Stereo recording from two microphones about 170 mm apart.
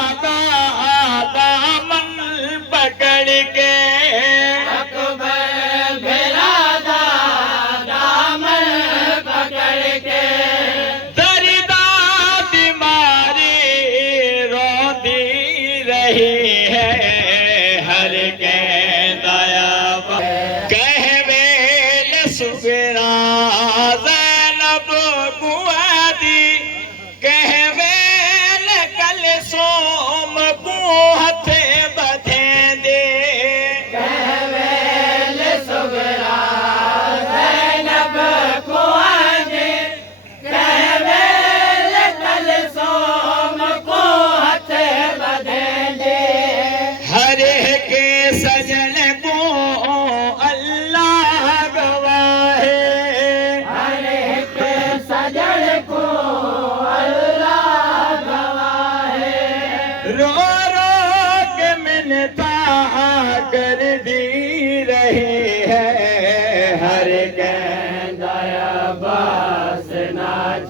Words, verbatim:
दामन पकड़ के अकबर बिरादा दामन पकड़ के दर्दा बीमारी रोती रही है हर के दया कहवे सुगरा ज़ैनब कुआदी कहवे कल सोम को हथे बधे दे कहवे सुगरा ज़ैनब कुआदी कहवे कल सोम को हथे बधे दे हर के सजन को अल्लाह गवाहे हर के सजन को अल्लाह गवाहे रो रो के मिन्नता कर दी रही है हर के दया बस ना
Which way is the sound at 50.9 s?
10° right (ahead or behind).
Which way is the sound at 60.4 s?
10° right (ahead or behind).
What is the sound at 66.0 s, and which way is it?
Music, 45° left (ahead or behind).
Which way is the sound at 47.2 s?
60° left (ahead or behind).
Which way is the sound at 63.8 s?
45° left (ahead or behind).